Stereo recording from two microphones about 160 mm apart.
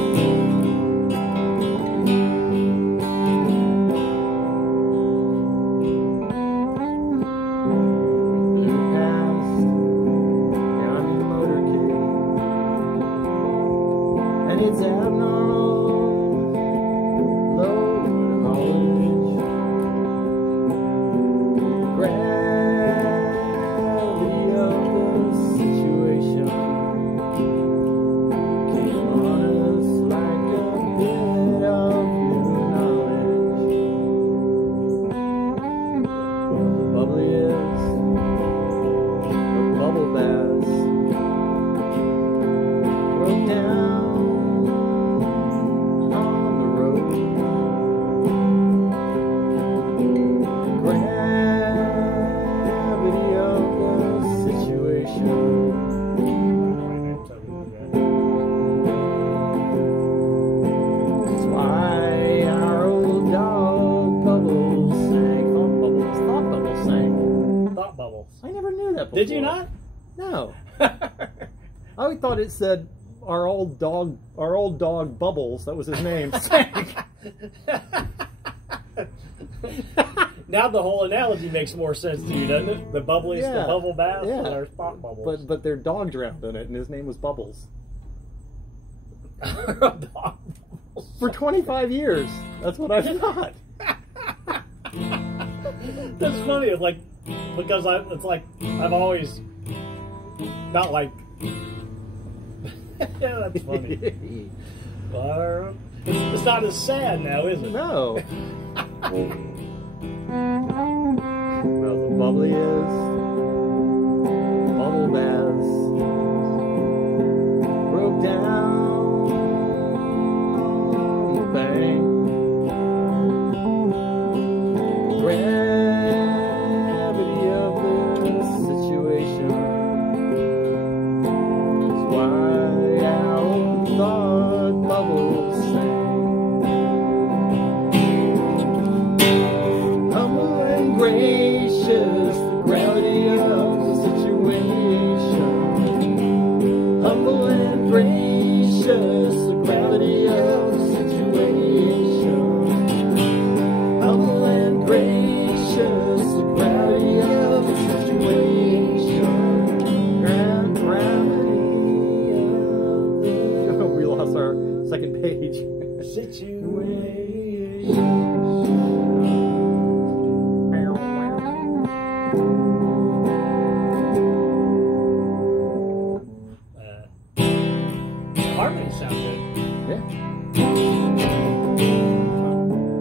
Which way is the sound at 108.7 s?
30° right (ahead or behind).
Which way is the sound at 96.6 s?
30° right (ahead or behind).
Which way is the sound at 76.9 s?
30° right (ahead or behind).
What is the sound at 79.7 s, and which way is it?
Speech, 30° left (ahead or behind).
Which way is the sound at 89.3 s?
30° right (ahead or behind).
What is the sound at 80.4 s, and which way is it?
A man's voice, 30° right (ahead or behind).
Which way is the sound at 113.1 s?
65° right (ahead or behind).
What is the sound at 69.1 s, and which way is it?
A man's voice, 30° right (ahead or behind).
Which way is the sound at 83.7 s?
30° right (ahead or behind).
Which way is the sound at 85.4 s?
25° left (ahead or behind).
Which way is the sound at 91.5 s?
20° left (ahead or behind).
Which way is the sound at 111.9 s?
20° left (ahead or behind).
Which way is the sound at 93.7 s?
35° right (ahead or behind).